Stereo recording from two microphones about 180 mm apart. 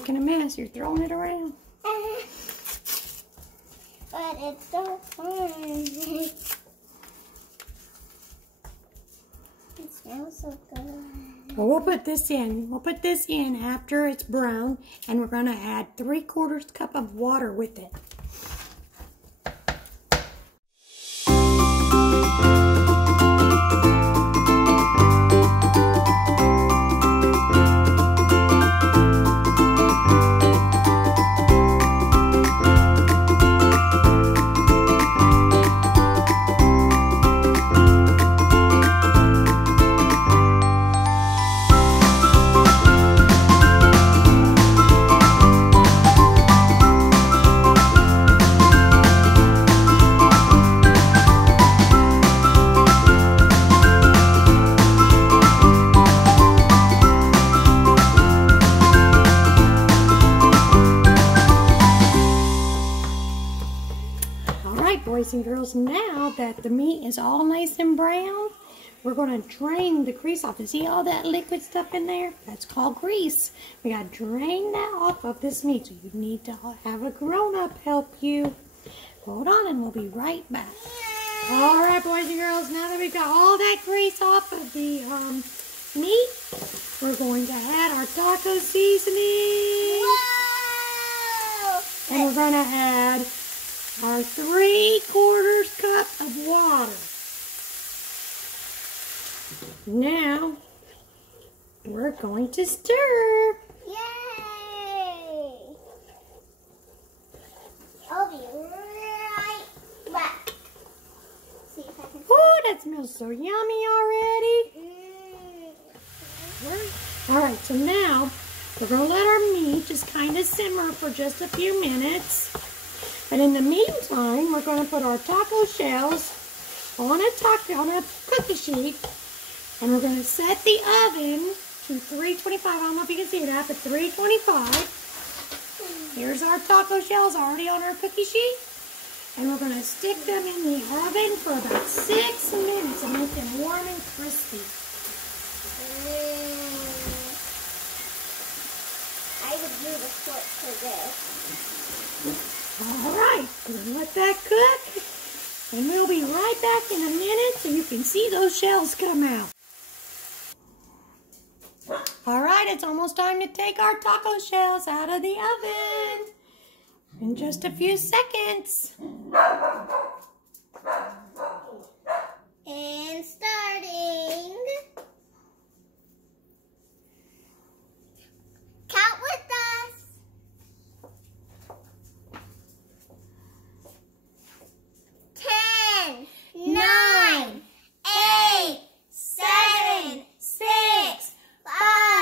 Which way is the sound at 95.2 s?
55° left (ahead or behind).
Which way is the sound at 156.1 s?
40° left (ahead or behind).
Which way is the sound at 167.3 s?
40° left (ahead or behind).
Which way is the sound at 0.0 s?
50° left (ahead or behind).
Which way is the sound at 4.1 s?
5° left (ahead or behind).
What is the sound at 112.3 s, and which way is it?
Speech, 30° left (ahead or behind).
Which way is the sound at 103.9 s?
10° left (ahead or behind).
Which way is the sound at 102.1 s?
35° left (ahead or behind).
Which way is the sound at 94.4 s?
45° left (ahead or behind).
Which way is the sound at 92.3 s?
15° left (ahead or behind).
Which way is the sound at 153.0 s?
35° left (ahead or behind).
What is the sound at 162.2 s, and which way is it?
A woman's voice, 40° left (ahead or behind).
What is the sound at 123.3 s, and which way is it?
Speech, 30° left (ahead or behind).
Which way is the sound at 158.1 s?
40° left (ahead or behind).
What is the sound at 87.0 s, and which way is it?
Frying, 35° left (ahead or behind).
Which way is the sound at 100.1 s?
30° left (ahead or behind).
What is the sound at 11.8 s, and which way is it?
A woman's voice, 55° left (ahead or behind).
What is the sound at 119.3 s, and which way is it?
Speech, 35° left (ahead or behind).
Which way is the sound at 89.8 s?
Centre (ahead or behind).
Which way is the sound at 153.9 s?
35° left (ahead or behind).